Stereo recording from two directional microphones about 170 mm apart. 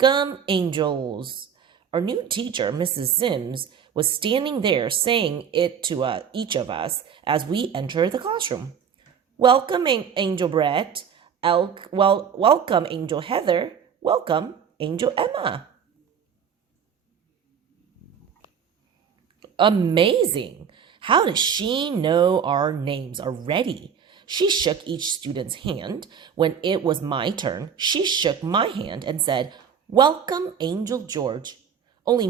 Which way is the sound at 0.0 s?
30° right (ahead or behind).